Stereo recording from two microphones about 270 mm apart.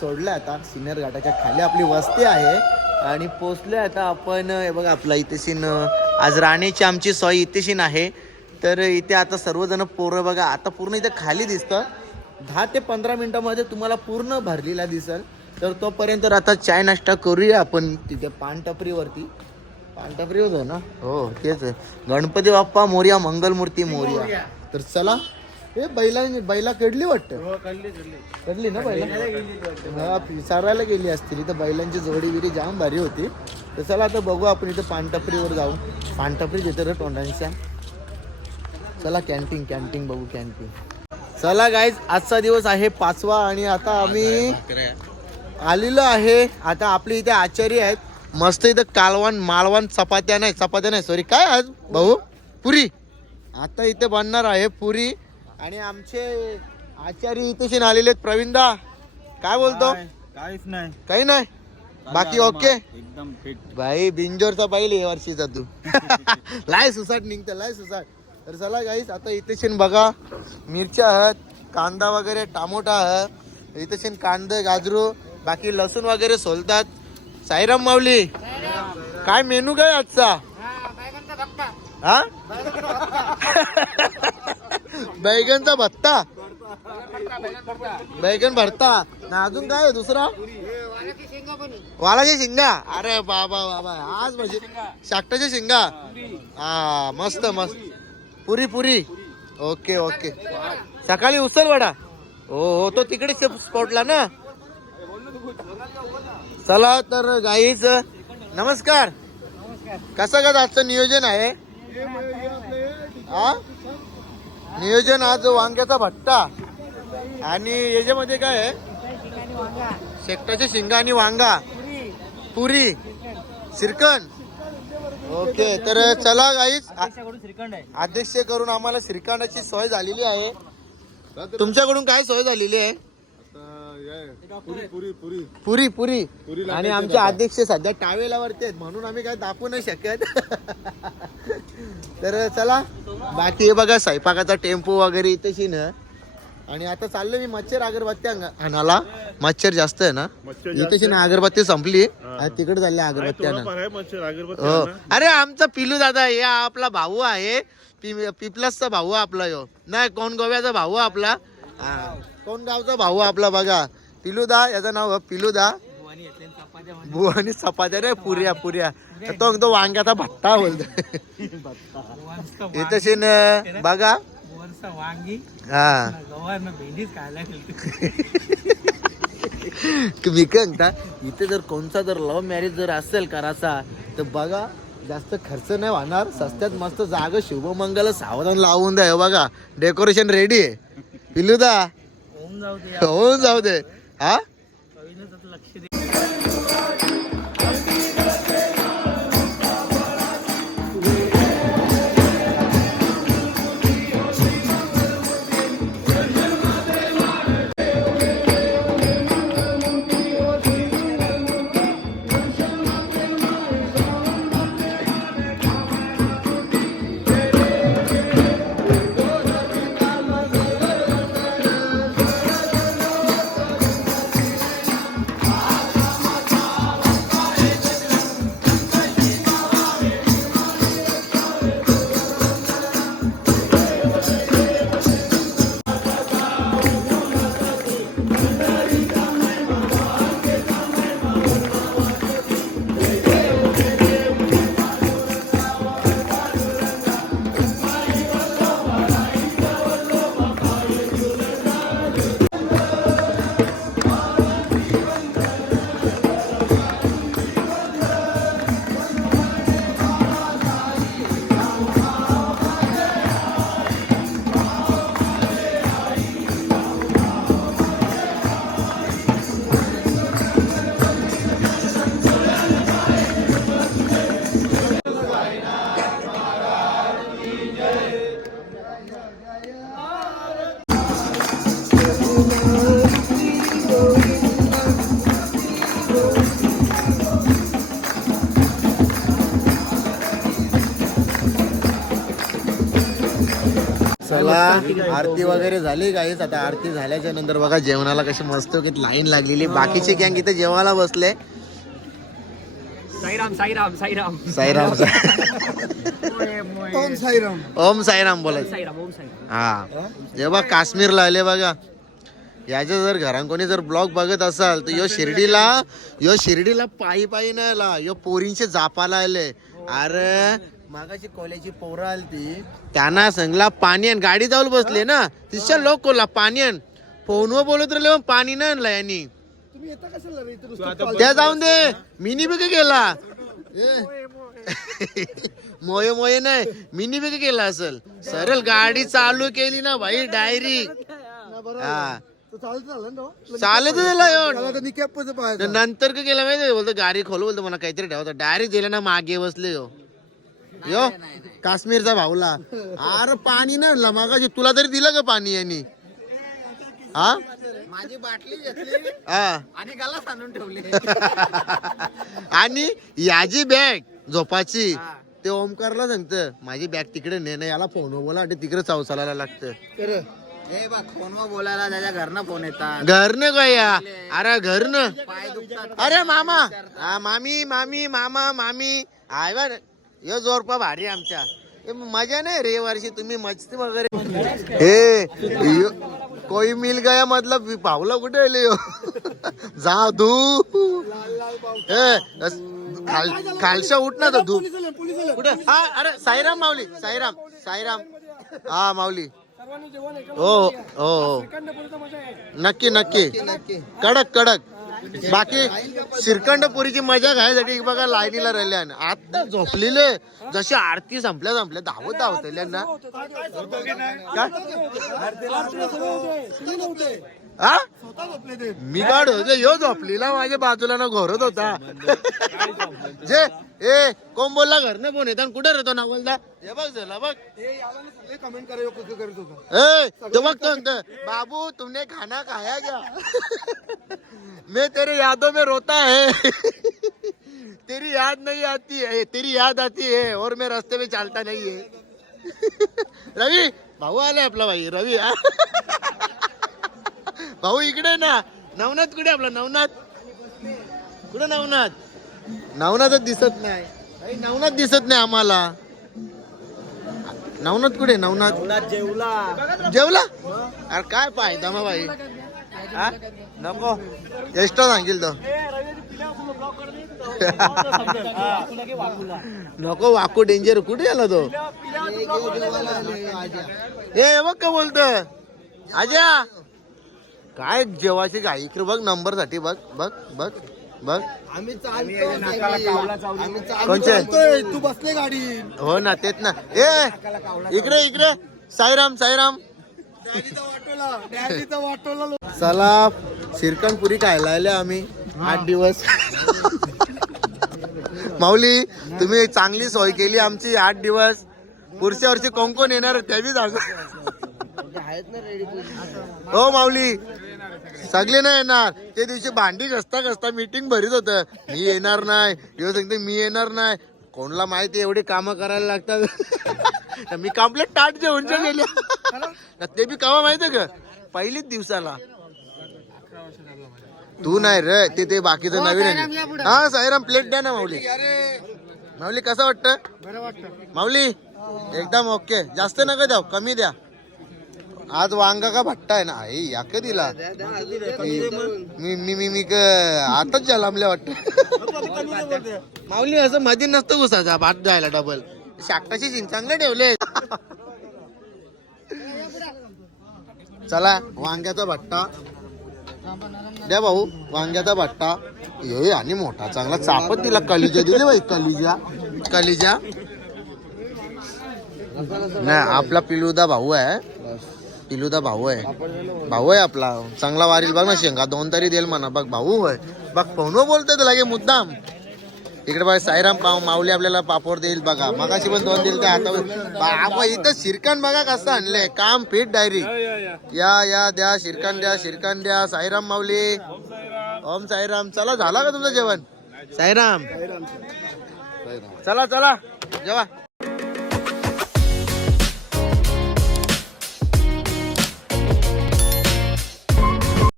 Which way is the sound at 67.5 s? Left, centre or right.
Centre.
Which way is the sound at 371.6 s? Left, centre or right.
Centre.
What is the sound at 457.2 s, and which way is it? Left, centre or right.
A man's voice, centre.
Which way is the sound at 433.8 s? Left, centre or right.
Centre.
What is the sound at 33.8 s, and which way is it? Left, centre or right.
Speech, centre.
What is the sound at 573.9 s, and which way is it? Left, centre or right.
A man's voice, right.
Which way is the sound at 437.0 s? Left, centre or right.
Centre.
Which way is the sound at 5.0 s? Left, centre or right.
Centre.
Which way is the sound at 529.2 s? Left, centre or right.
Centre.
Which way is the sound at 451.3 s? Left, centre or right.
Right.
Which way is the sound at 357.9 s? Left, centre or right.
Centre.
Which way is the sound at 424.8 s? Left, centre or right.
Right.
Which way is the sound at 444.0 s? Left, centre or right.
Right.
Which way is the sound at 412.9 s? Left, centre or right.
Right.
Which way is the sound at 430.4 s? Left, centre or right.
Right.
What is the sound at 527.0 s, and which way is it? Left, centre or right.
Speech, centre.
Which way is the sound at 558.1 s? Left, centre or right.
Centre.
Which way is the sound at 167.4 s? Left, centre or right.
Centre.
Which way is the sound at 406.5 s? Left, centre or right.
Centre.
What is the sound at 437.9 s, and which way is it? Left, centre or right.
Speech, centre.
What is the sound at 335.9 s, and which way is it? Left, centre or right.
A man's voice, centre.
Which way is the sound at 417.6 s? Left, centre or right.
Centre.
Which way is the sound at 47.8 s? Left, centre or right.
Centre.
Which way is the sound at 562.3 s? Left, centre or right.
Right.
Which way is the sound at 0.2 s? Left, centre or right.
Centre.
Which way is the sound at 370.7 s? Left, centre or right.
Left.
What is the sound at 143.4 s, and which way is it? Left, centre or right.
Speech, right.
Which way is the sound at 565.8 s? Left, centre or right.
Right.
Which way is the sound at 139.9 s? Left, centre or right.
Centre.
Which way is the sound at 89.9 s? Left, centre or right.
Left.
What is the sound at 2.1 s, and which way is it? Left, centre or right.
Speech, centre.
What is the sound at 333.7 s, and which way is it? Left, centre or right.
Speech, centre.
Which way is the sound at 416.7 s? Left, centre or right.
Centre.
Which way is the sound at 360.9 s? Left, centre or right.
Centre.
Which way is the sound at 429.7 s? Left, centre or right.
Right.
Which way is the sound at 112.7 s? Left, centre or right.
Right.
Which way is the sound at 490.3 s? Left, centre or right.
Left.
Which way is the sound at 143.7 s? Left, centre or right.
Centre.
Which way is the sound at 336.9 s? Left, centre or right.
Centre.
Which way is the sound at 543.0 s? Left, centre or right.
Right.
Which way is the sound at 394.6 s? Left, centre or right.
Left.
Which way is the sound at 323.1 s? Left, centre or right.
Centre.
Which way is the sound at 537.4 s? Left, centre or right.
Right.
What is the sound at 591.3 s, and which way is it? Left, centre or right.
Music, centre.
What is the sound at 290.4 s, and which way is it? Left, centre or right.
Music, centre.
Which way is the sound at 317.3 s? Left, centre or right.
Right.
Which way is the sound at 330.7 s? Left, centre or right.
Right.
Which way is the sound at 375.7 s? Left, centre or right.
Centre.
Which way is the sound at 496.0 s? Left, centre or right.
Right.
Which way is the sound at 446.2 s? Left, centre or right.
Centre.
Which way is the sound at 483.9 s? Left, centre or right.
Centre.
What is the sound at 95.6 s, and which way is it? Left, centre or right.
A man's voice, centre.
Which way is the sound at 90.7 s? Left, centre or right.
Right.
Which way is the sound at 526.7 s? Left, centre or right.
Centre.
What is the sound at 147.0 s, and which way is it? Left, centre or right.
A man's voice, centre.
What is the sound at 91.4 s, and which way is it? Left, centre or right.
Speech, right.